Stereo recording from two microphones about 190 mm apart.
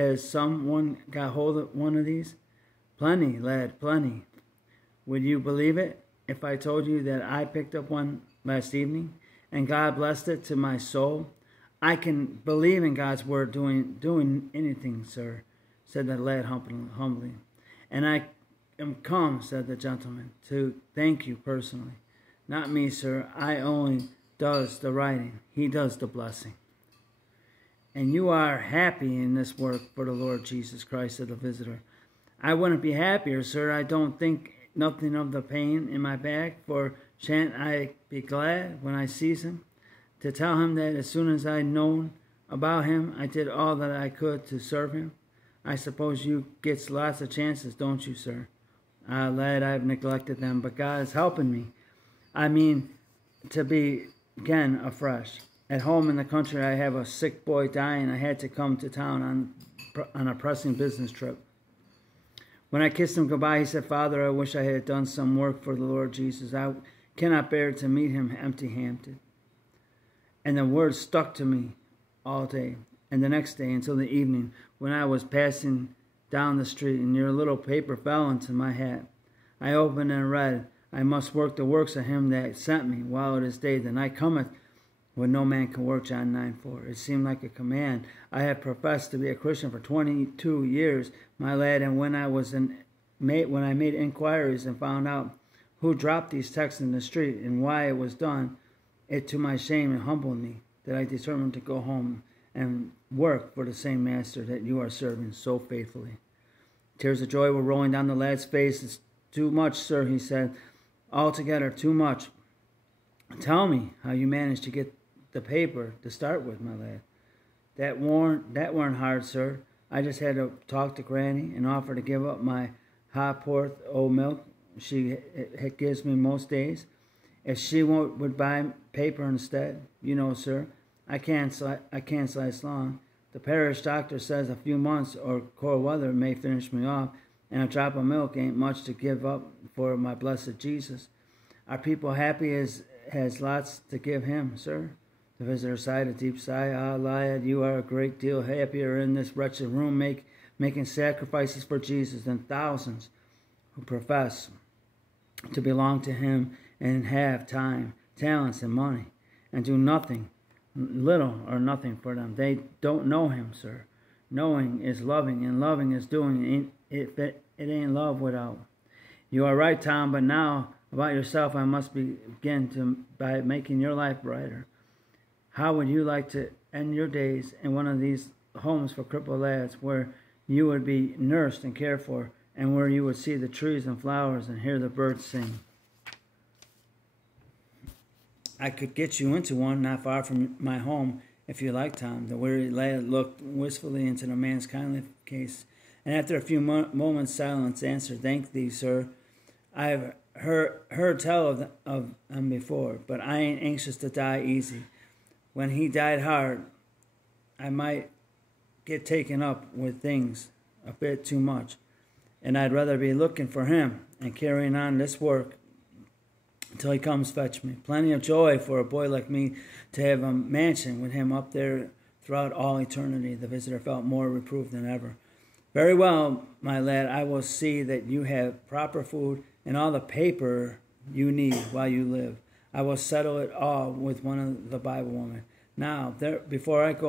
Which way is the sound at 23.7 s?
10° left (ahead or behind).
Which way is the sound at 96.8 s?
Centre (ahead or behind).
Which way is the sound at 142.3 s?
Centre (ahead or behind).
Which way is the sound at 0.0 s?
5° left (ahead or behind).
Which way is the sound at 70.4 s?
Centre (ahead or behind).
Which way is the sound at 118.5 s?
Centre (ahead or behind).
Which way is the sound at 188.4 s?
5° left (ahead or behind).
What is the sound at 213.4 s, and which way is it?
A man's voice, centre (ahead or behind).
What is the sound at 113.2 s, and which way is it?
Speech, centre (ahead or behind).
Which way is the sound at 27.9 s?
5° left (ahead or behind).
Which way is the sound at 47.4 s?
10° left (ahead or behind).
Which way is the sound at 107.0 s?
Centre (ahead or behind).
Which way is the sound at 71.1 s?
Centre (ahead or behind).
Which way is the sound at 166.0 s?
5° right (ahead or behind).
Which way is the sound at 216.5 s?
5° left (ahead or behind).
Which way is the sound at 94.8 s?
Centre (ahead or behind).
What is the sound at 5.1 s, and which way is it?
Speech, 5° left (ahead or behind).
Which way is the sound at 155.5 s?
5° right (ahead or behind).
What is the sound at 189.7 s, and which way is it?
Speech, 5° left (ahead or behind).